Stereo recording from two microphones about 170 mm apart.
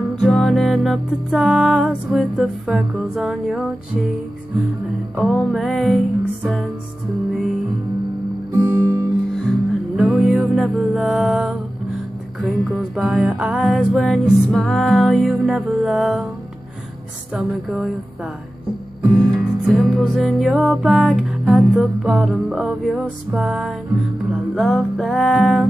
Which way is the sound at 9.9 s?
Centre (ahead or behind).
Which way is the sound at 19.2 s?
Centre (ahead or behind).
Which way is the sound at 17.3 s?
5° right (ahead or behind).